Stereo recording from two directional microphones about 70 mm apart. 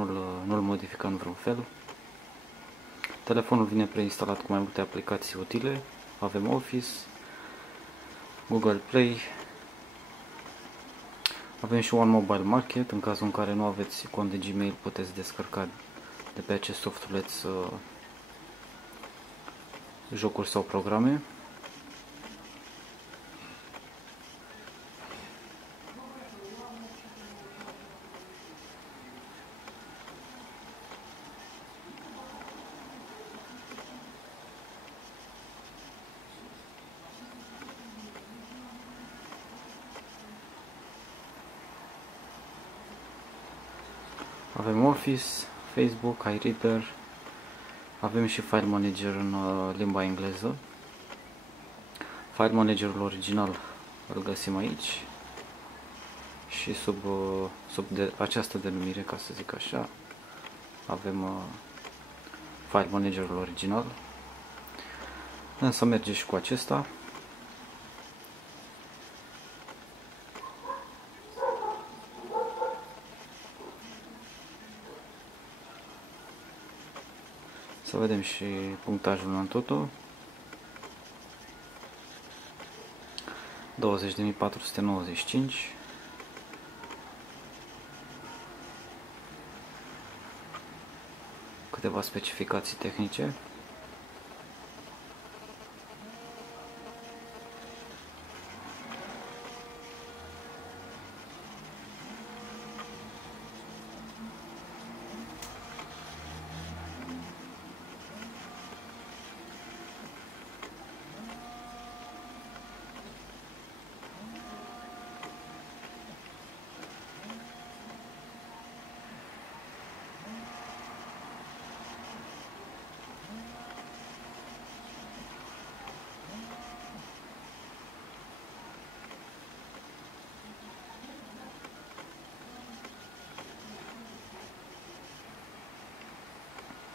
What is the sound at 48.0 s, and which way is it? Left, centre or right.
Speech, right.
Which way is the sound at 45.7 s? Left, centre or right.
Right.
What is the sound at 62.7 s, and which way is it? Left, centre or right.
Speech, right.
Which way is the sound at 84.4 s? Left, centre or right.
Right.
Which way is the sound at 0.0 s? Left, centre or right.
Right.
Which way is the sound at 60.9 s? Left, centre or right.
Right.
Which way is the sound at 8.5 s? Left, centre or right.
Right.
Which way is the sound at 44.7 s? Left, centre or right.
Centre.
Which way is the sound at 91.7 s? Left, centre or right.
Centre.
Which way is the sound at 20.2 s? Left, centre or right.
Right.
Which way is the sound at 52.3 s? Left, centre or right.
Right.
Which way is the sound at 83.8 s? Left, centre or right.
Centre.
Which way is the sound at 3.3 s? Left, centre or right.
Right.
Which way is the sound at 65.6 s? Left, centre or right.
Right.